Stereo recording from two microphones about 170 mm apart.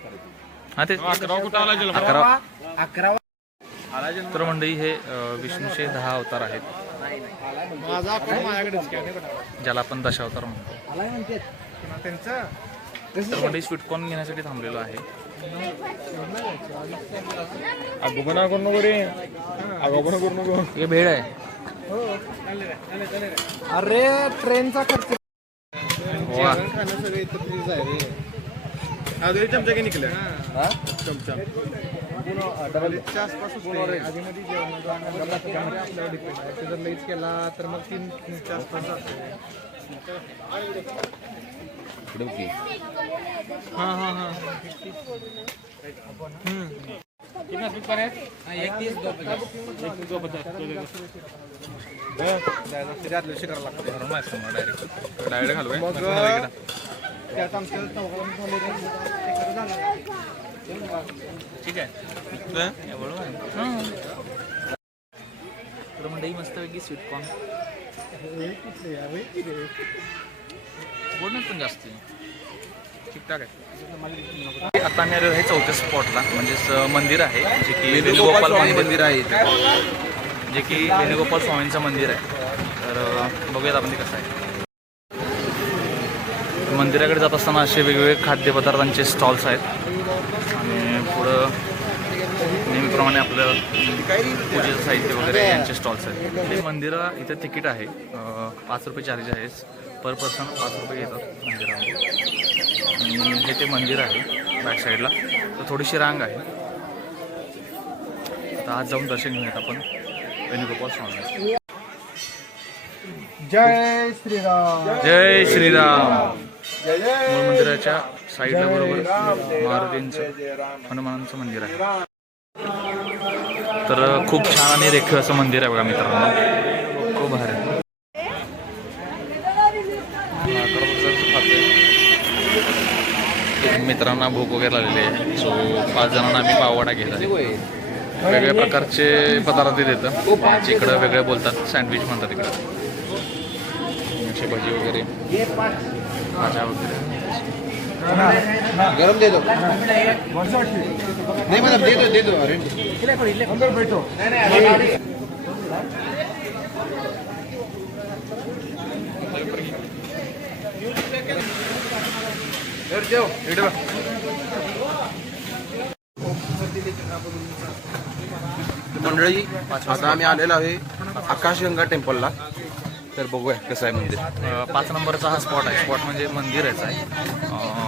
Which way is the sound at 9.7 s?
15° right (ahead or behind).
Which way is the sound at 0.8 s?
15° left (ahead or behind).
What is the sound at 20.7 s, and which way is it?
Speech, 20° right (ahead or behind).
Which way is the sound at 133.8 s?
15° left (ahead or behind).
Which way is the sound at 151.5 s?
90° left.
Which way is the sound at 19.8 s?
90° left.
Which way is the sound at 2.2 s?
80° left.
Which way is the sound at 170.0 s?
20° left (ahead or behind).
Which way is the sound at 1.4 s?
45° left (ahead or behind).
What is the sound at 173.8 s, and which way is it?
Speech, 25° left (ahead or behind).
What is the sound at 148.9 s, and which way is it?
A man's voice, 75° left (ahead or behind).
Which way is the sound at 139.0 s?
15° left (ahead or behind).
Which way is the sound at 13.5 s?
Centre (ahead or behind).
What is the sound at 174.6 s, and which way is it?
Speech, 5° right (ahead or behind).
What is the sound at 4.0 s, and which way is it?
Speech, 10° left (ahead or behind).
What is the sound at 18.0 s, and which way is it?
Speech, 75° left (ahead or behind).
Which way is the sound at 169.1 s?
20° left (ahead or behind).